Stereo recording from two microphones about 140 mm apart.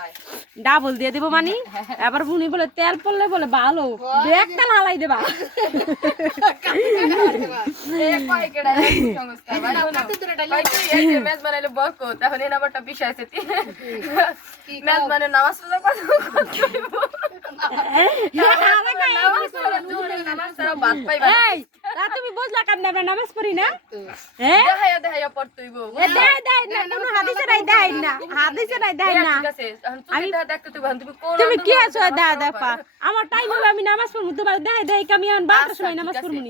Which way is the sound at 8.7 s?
25° right (ahead or behind).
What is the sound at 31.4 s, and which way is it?
A woman's voice, 25° right (ahead or behind).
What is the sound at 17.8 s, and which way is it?
Speech, 60° right (ahead or behind).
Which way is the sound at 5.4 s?
90° right.